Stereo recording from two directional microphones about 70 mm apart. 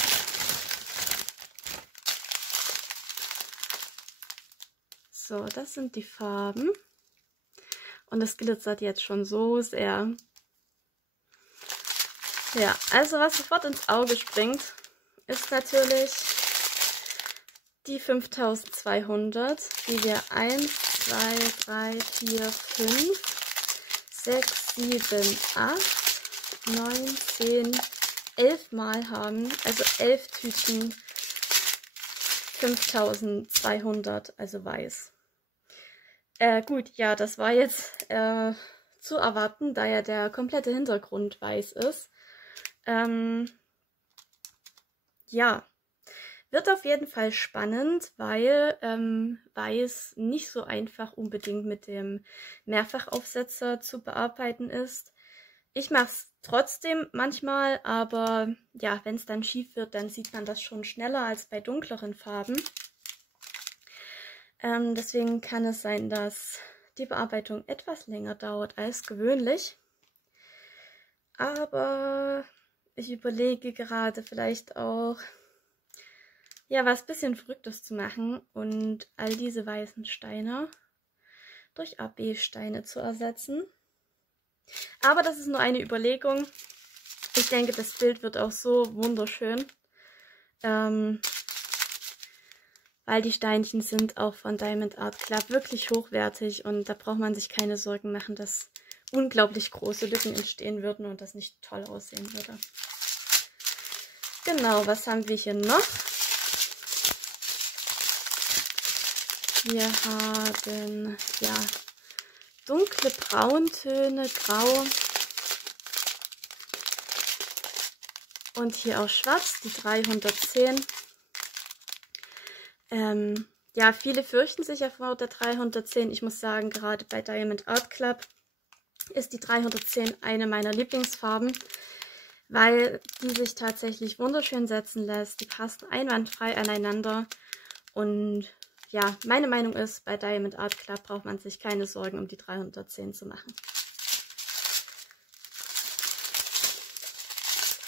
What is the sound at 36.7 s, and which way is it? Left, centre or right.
Speech, centre.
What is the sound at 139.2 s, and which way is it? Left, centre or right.
Speech, left.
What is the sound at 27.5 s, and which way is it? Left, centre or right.
Speech, left.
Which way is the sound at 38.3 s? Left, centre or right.
Left.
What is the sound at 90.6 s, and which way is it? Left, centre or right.
A woman's voice, left.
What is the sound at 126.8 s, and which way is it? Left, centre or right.
Speech, left.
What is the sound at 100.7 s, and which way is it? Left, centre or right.
Speech, left.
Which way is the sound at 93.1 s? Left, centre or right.
Left.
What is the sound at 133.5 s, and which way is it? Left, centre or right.
Speech, left.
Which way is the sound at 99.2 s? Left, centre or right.
Left.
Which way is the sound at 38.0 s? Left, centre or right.
Left.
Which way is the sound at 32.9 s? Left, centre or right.
Left.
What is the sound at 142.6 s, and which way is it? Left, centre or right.
Speech, left.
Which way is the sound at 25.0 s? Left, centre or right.
Left.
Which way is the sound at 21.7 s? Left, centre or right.
Left.